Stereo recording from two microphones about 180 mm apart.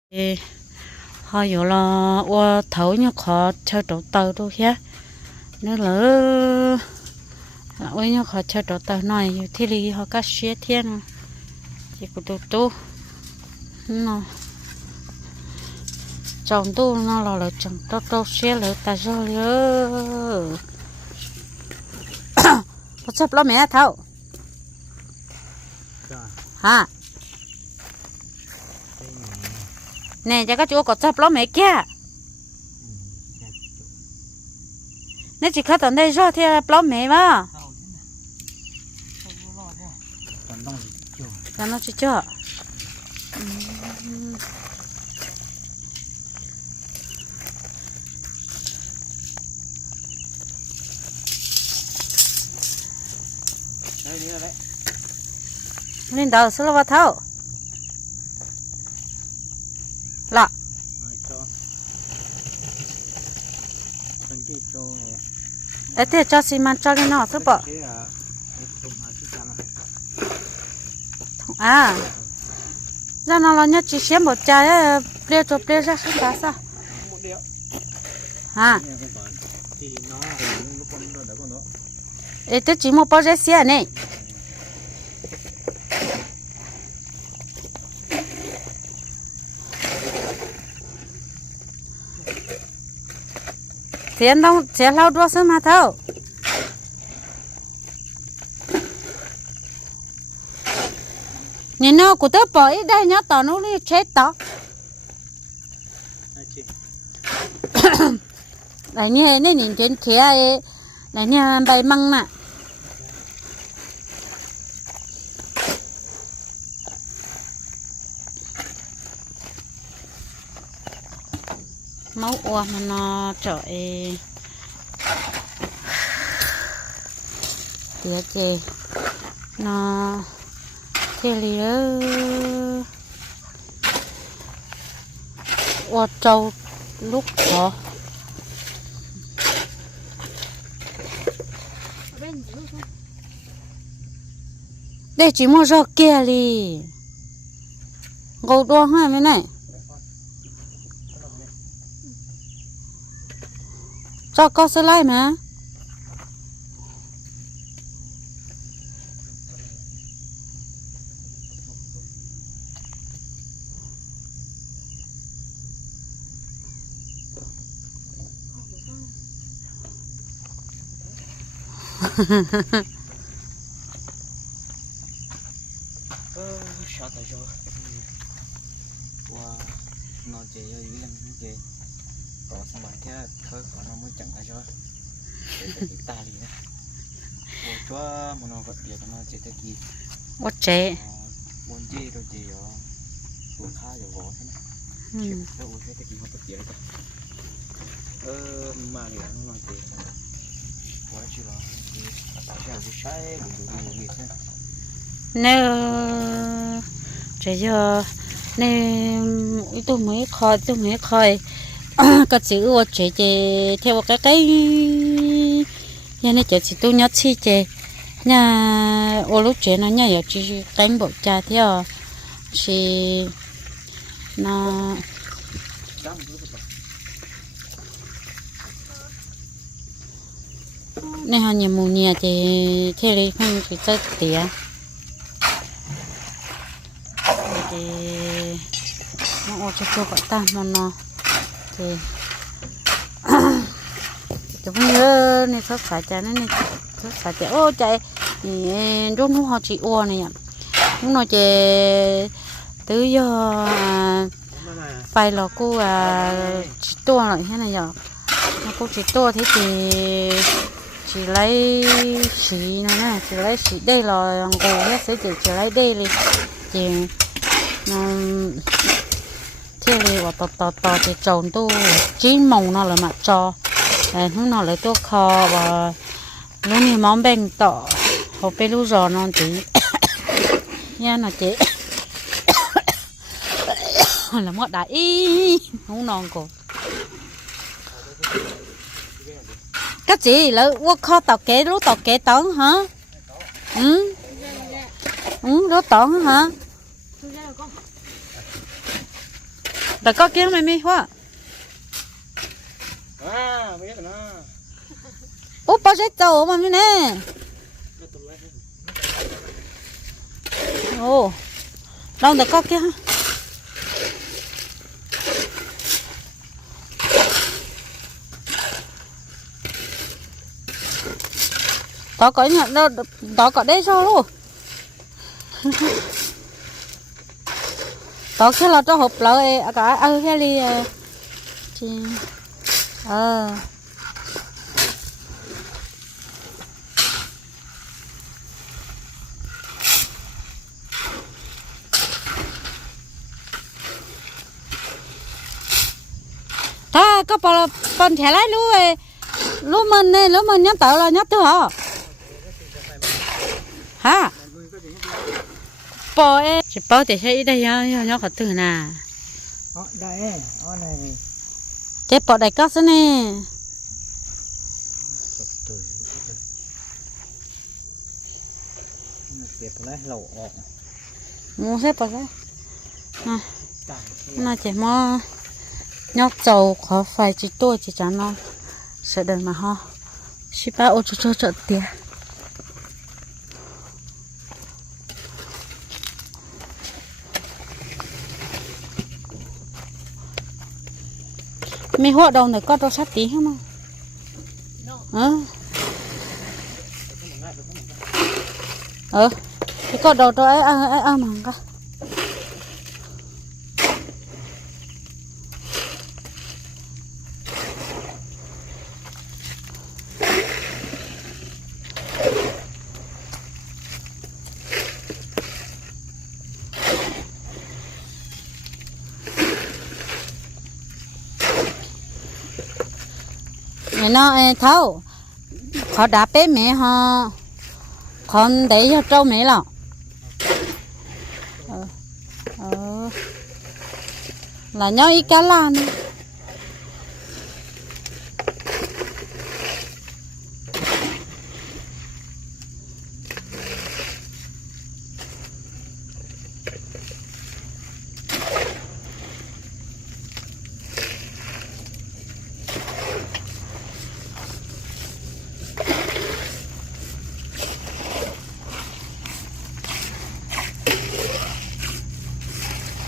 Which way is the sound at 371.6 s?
20° right (ahead or behind).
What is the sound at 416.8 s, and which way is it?
Cricket, 25° right (ahead or behind).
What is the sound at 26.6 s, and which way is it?
Speech, 20° right (ahead or behind).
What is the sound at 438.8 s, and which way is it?
Crushing, 15° right (ahead or behind).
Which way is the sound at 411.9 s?
25° right (ahead or behind).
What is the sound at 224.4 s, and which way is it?
Speech, 25° right (ahead or behind).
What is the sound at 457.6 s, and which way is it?
Zipper, 40° right (ahead or behind).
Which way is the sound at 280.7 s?
15° right (ahead or behind).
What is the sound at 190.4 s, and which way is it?
Speech, 15° right (ahead or behind).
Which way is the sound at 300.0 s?
10° right (ahead or behind).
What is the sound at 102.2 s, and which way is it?
Speech, 5° right (ahead or behind).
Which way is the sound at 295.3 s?
20° right (ahead or behind).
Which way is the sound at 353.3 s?
10° right (ahead or behind).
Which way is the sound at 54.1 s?
20° right (ahead or behind).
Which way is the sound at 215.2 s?
30° right (ahead or behind).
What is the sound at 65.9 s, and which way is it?
Cricket, 15° right (ahead or behind).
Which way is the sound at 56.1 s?
15° right (ahead or behind).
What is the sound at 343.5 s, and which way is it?
Crushing, 45° right (ahead or behind).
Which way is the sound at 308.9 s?
45° right (ahead or behind).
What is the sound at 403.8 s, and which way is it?
Cricket, 15° right (ahead or behind).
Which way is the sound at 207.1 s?
15° right (ahead or behind).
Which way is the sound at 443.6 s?
55° right (ahead or behind).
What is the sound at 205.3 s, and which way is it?
Speech, centre (ahead or behind).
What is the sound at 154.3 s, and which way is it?
Speech, 20° right (ahead or behind).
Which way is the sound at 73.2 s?
20° right (ahead or behind).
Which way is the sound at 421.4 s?
15° right (ahead or behind).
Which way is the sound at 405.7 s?
Centre (ahead or behind).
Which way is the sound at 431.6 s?
10° right (ahead or behind).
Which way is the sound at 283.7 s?
20° right (ahead or behind).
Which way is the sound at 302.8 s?
40° right (ahead or behind).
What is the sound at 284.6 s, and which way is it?
Speech, 10° right (ahead or behind).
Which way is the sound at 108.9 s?
20° right (ahead or behind).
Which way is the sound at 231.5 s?
25° right (ahead or behind).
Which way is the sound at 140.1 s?
35° right (ahead or behind).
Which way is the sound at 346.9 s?
10° right (ahead or behind).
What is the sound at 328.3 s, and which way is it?
Speech, 20° right (ahead or behind).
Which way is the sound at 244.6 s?
10° right (ahead or behind).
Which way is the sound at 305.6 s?
20° right (ahead or behind).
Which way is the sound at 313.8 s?
55° right (ahead or behind).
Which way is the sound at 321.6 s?
35° right (ahead or behind).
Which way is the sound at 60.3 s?
15° right (ahead or behind).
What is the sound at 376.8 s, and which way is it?
Speech, 20° right (ahead or behind).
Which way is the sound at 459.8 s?
45° right (ahead or behind).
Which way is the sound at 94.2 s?
10° right (ahead or behind).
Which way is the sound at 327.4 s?
20° right (ahead or behind).